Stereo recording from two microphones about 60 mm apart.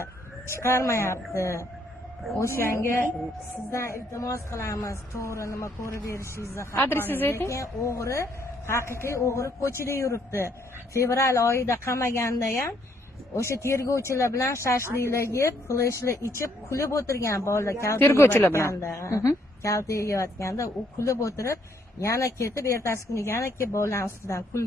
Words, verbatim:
chiqarmayapti. O'shanga sizdan iltimos qilamiz, to'g'ri nima ko'rib berishingizni. Adresingizni ayting. O'g'ri, haqiqiy o'g'ri ko'chada yuribdi. Fevral oyida qamaganda ham o'sha tergovchilar bilan shashliklar yeb, qilishlar ichib, kulib o'tirgan bolalar kalta. Tergovchilar bilan. Kalta yeyotganda u kulib o'tirib, yana ketib ertasi kuni yana kelib bolalar ustidan kulgan.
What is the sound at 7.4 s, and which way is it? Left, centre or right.
Speech, left.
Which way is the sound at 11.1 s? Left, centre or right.
Left.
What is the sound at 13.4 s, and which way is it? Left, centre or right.
A woman's voice, left.